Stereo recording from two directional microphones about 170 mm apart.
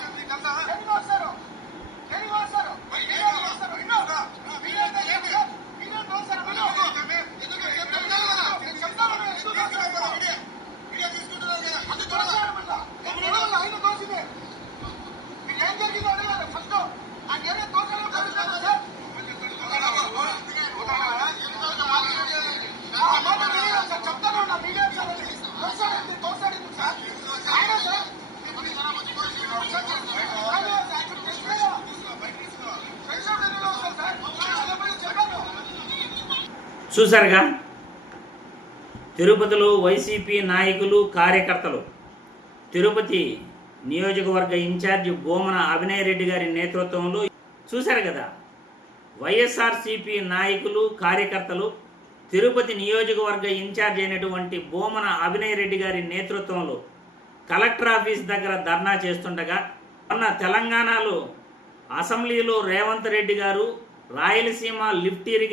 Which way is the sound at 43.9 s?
Centre (ahead or behind).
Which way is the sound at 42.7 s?
Centre (ahead or behind).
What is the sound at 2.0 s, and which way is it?
Vehicle, 25° right (ahead or behind).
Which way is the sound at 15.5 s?
25° right (ahead or behind).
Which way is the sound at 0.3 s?
25° right (ahead or behind).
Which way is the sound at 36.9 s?
Centre (ahead or behind).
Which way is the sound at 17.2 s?
25° right (ahead or behind).